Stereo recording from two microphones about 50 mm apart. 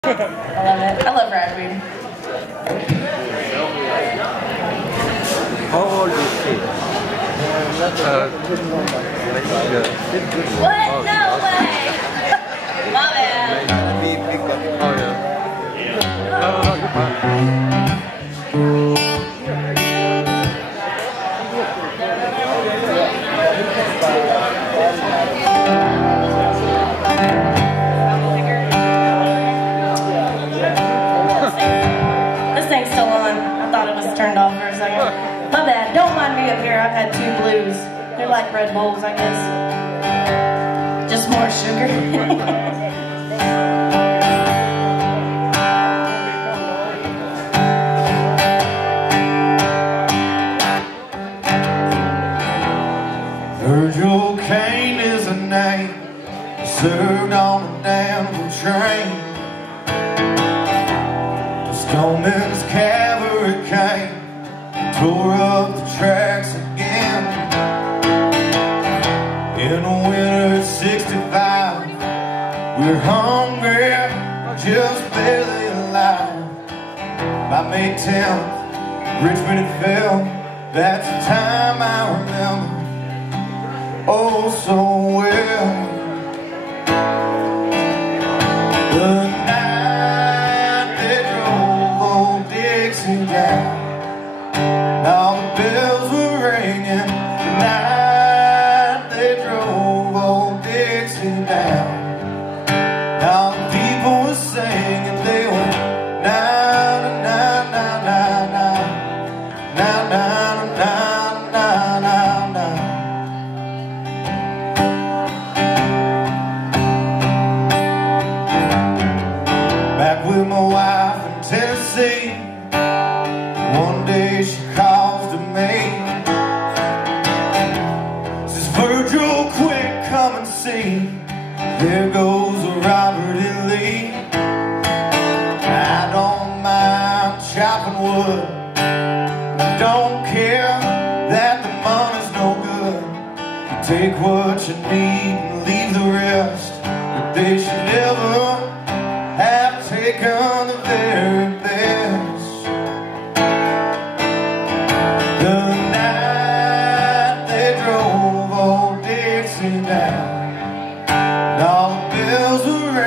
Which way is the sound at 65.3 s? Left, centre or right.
Left.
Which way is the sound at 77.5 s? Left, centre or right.
Right.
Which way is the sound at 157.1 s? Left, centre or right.
Right.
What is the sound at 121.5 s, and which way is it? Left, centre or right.
Music, right.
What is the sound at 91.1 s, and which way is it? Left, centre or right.
Music, right.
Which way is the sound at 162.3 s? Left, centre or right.
Right.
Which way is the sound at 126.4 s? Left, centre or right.
Right.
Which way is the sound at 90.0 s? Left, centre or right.
Left.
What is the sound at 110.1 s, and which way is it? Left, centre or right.
Music, right.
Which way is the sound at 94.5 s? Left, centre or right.
Right.